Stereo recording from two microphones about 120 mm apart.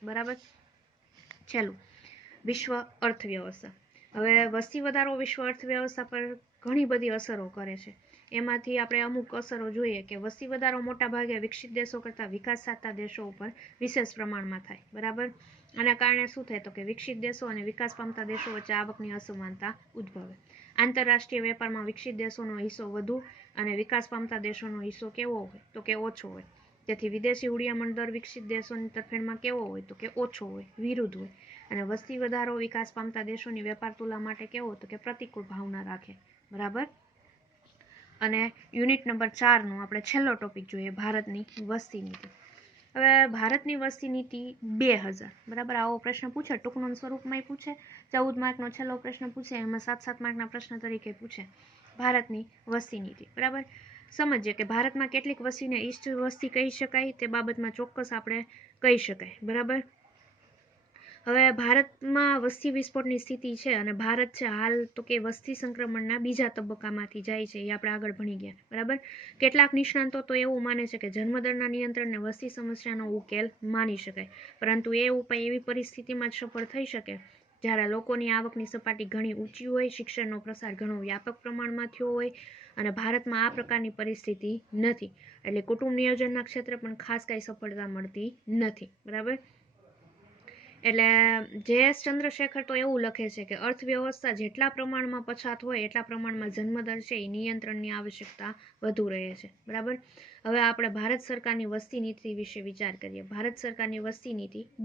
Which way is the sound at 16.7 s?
60° left (ahead or behind).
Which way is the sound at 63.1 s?
50° left (ahead or behind).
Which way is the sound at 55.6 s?
Centre (ahead or behind).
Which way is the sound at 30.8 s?
5° right (ahead or behind).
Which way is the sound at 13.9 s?
40° left (ahead or behind).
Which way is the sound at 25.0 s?
20° left (ahead or behind).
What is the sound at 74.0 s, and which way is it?
Speech, 60° left (ahead or behind).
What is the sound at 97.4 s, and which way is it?
Speech, 60° left (ahead or behind).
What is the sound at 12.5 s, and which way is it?
Speech, 45° left (ahead or behind).